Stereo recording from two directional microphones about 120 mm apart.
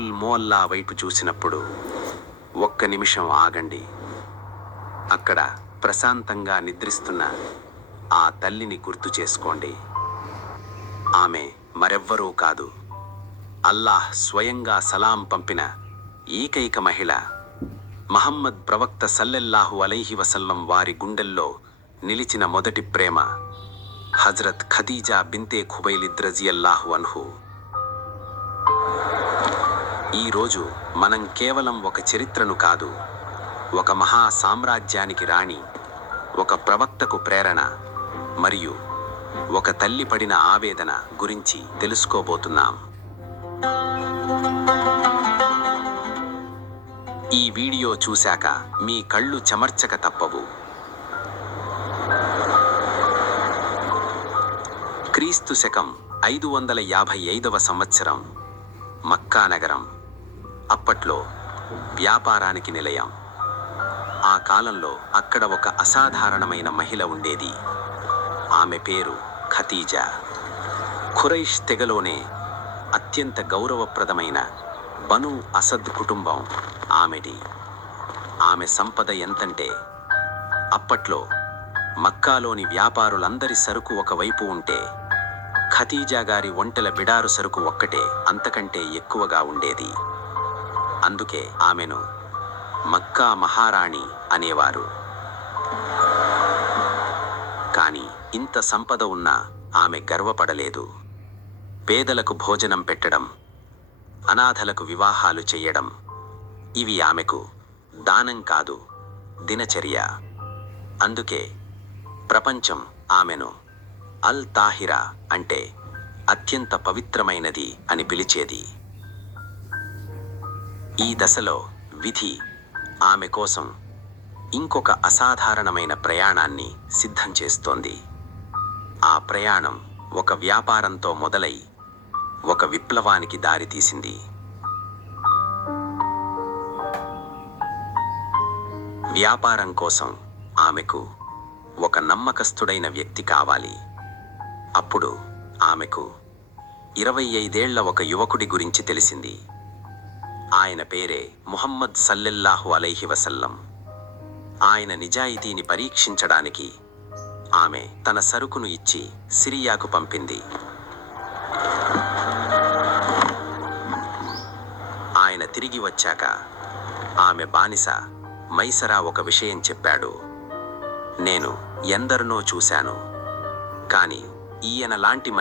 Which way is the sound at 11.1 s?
35° left (ahead or behind).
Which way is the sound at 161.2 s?
30° left (ahead or behind).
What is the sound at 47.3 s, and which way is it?
Speech, 35° left (ahead or behind).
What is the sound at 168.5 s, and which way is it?
Speech, 30° left (ahead or behind).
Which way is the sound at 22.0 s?
35° left (ahead or behind).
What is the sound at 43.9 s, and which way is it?
Music, 40° left (ahead or behind).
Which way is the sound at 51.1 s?
40° left (ahead or behind).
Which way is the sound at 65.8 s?
35° left (ahead or behind).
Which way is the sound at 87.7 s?
35° left (ahead or behind).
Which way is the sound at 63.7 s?
35° left (ahead or behind).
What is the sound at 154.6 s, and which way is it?
Speech, 30° left (ahead or behind).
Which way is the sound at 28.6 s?
35° left (ahead or behind).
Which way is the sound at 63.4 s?
40° left (ahead or behind).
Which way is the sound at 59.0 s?
35° left (ahead or behind).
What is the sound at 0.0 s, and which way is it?
A man's voice, 35° left (ahead or behind).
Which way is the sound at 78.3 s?
35° left (ahead or behind).